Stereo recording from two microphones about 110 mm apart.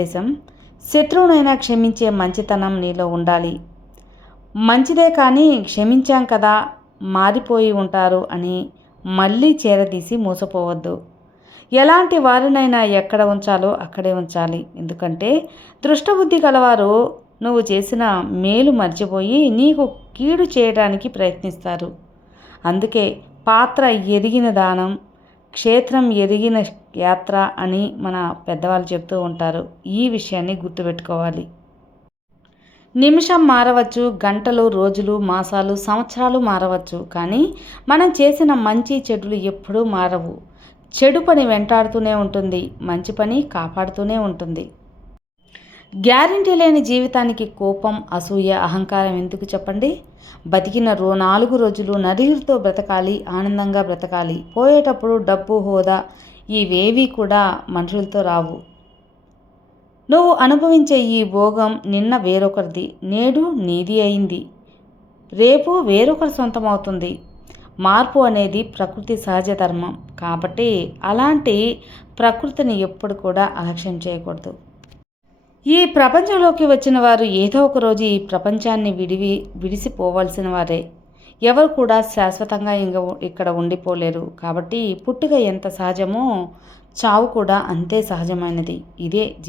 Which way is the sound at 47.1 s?
15° left (ahead or behind).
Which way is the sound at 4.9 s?
25° left (ahead or behind).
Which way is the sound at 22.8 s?
20° left (ahead or behind).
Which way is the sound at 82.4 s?
15° left (ahead or behind).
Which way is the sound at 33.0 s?
10° left (ahead or behind).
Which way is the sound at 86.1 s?
5° right (ahead or behind).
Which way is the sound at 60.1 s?
25° left (ahead or behind).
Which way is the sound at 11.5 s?
20° left (ahead or behind).